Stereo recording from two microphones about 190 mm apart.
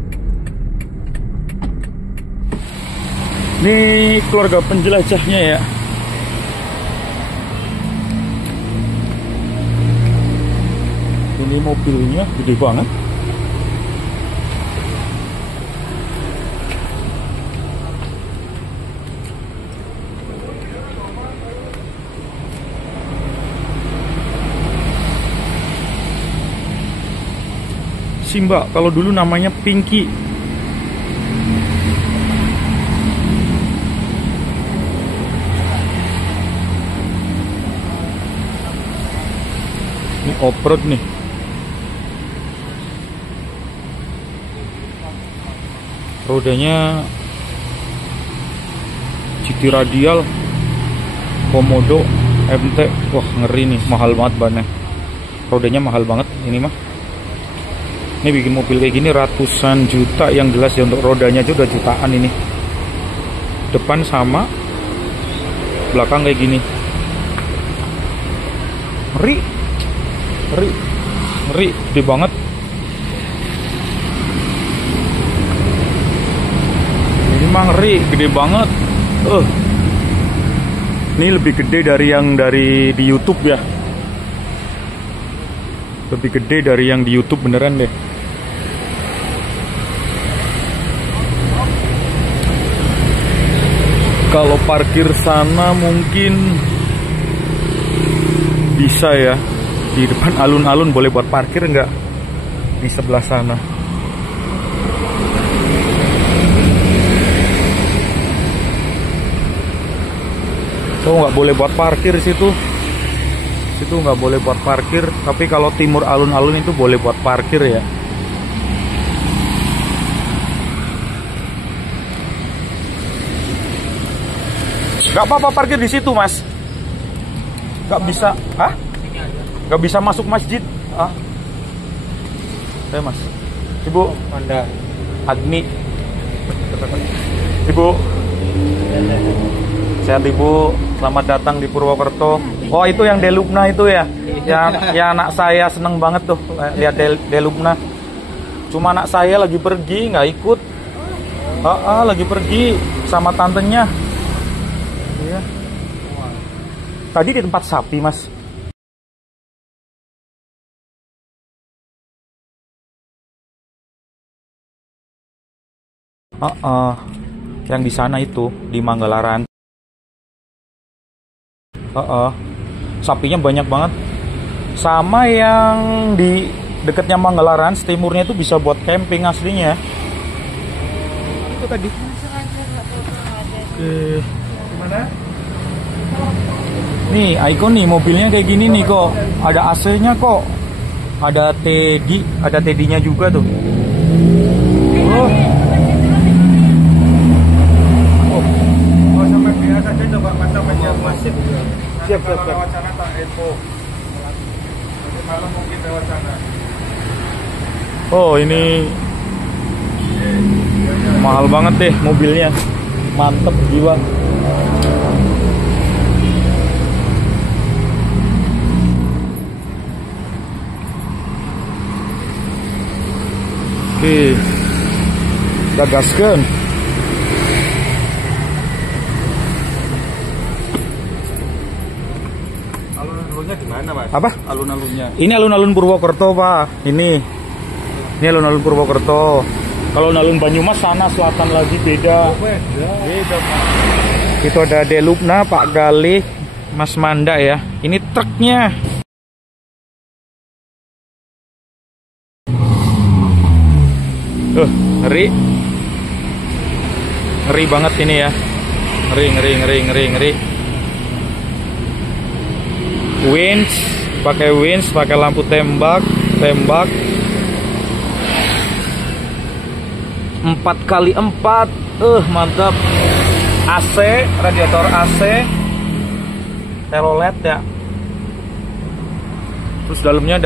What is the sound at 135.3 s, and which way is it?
Speech, 5° right (ahead or behind).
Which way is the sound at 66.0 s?
Centre (ahead or behind).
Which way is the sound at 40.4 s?
Centre (ahead or behind).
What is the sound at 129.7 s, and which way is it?
Speech, 5° left (ahead or behind).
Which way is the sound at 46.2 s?
Centre (ahead or behind).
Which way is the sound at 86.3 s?
10° left (ahead or behind).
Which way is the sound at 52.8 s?
5° left (ahead or behind).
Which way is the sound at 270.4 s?
5° right (ahead or behind).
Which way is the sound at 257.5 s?
Centre (ahead or behind).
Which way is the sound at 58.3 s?
Centre (ahead or behind).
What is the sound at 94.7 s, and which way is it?
Speech, 15° left (ahead or behind).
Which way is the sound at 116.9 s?
10° left (ahead or behind).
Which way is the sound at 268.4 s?
65° left (ahead or behind).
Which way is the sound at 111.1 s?
20° left (ahead or behind).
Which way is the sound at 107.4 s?
60° left (ahead or behind).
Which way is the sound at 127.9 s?
10° left (ahead or behind).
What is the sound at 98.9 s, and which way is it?
Speech, 10° left (ahead or behind).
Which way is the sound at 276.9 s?
Centre (ahead or behind).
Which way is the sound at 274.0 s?
Centre (ahead or behind).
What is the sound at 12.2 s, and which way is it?
Speech, 25° left (ahead or behind).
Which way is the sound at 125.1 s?
5° left (ahead or behind).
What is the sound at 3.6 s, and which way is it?
Speech, 20° left (ahead or behind).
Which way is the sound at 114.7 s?
10° left (ahead or behind).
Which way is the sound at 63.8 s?
Centre (ahead or behind).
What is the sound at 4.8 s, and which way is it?
Speech, 35° left (ahead or behind).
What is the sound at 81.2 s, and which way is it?
Speech, 15° left (ahead or behind).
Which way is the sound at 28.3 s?
10° left (ahead or behind).